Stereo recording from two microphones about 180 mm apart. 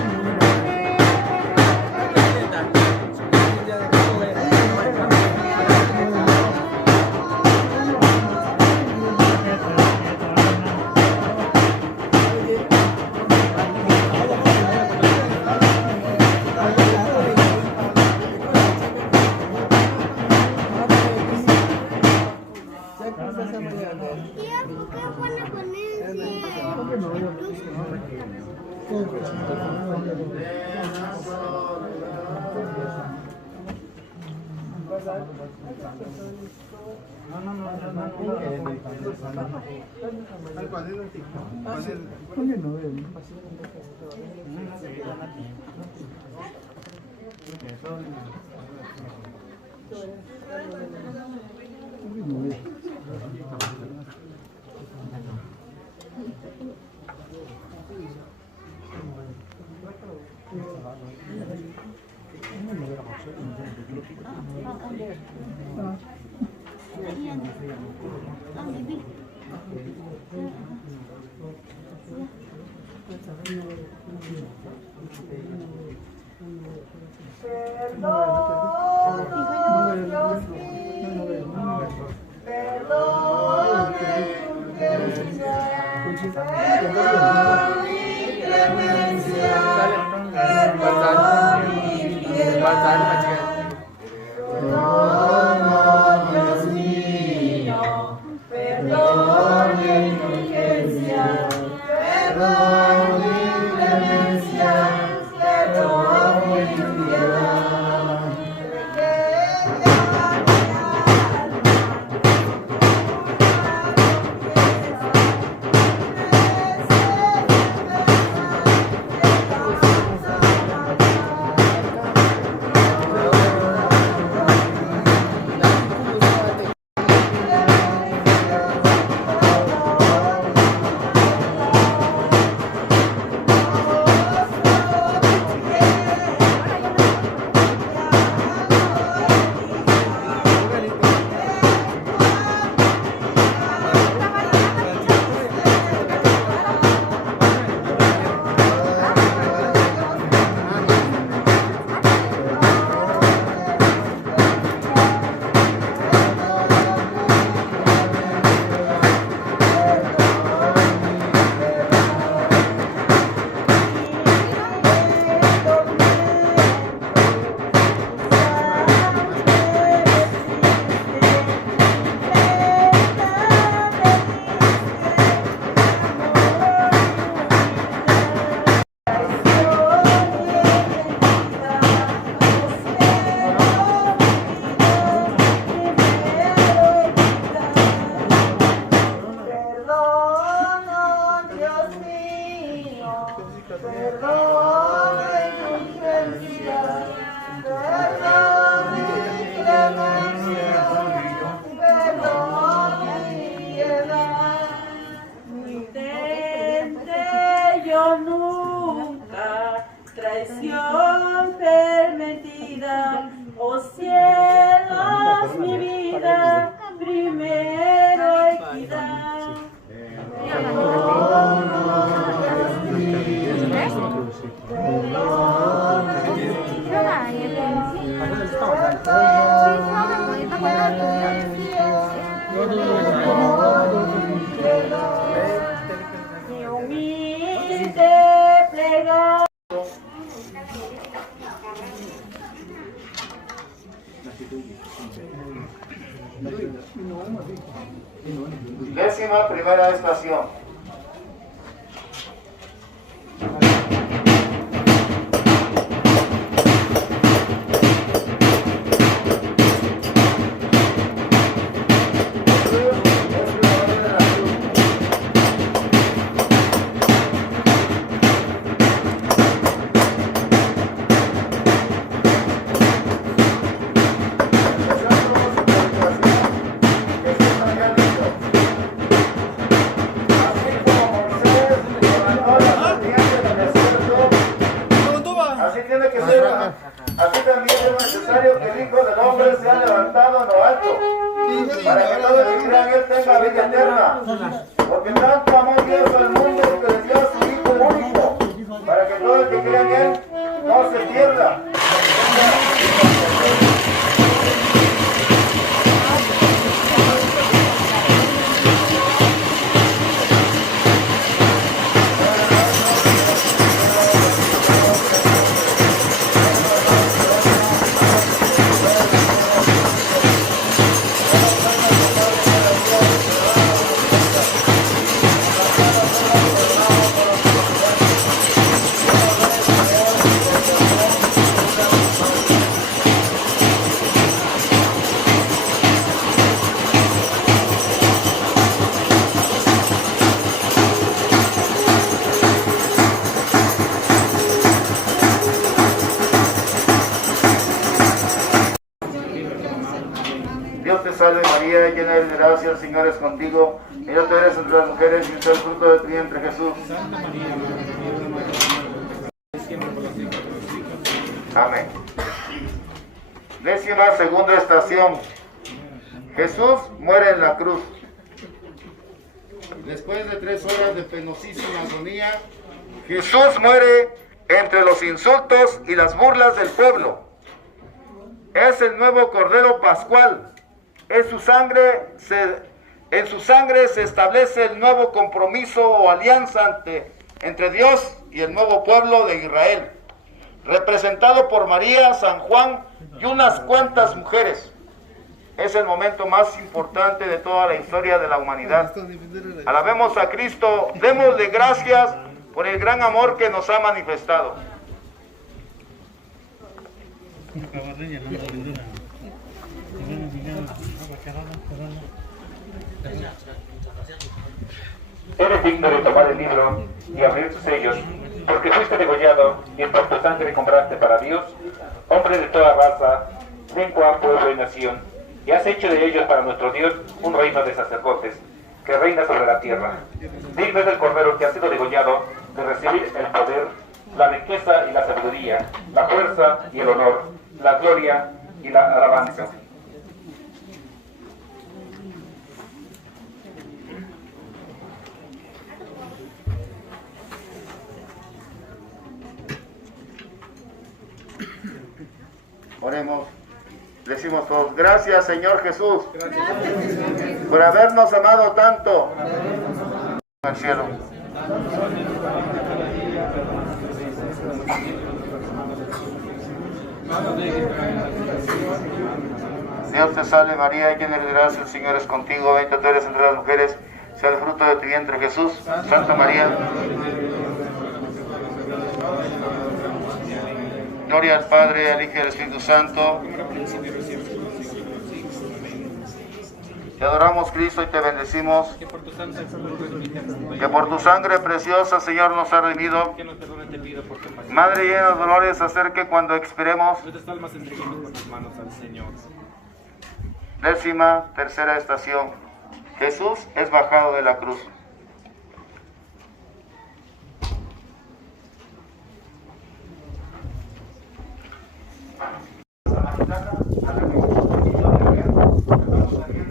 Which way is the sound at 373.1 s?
90° right.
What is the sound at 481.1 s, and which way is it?
A man's voice, 60° right (ahead or behind).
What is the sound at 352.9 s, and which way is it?
A man's voice, 60° right (ahead or behind).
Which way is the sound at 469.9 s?
25° right (ahead or behind).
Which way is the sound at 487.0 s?
30° right (ahead or behind).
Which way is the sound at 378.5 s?
90° right.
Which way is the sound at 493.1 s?
5° right (ahead or behind).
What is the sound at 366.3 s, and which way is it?
Speech, 90° right.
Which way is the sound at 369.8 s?
90° right.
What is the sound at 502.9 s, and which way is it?
Speech, 40° right (ahead or behind).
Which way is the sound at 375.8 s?
90° right.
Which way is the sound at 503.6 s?
55° right (ahead or behind).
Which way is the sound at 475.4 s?
65° right (ahead or behind).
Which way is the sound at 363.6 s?
80° right.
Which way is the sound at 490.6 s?
10° right (ahead or behind).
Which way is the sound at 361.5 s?
70° right (ahead or behind).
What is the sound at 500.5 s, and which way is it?
Speech, 10° right (ahead or behind).